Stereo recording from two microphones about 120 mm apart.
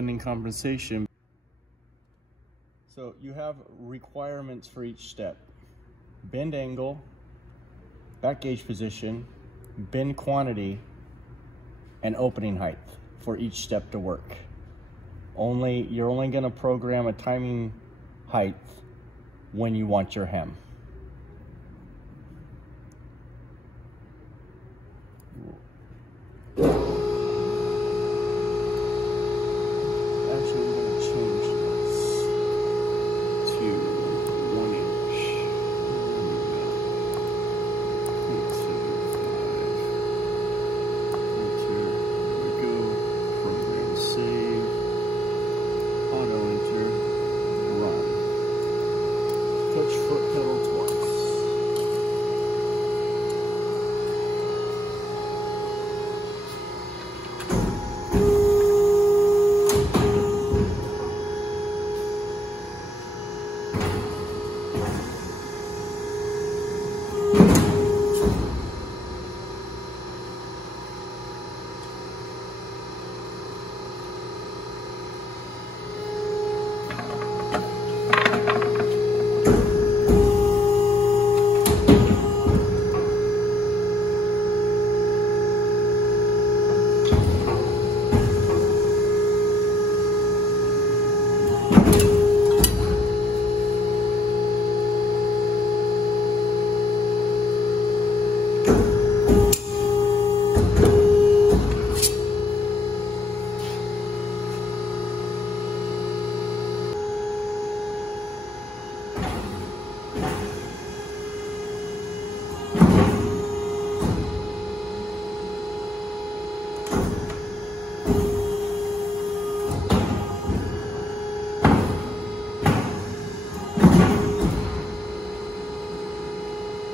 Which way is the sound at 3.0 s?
60° right (ahead or behind).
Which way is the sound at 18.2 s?
60° right (ahead or behind).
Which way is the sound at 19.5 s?
60° right (ahead or behind).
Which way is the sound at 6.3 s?
60° right (ahead or behind).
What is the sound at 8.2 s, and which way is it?
A man's voice, 60° right (ahead or behind).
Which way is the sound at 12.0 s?
60° right (ahead or behind).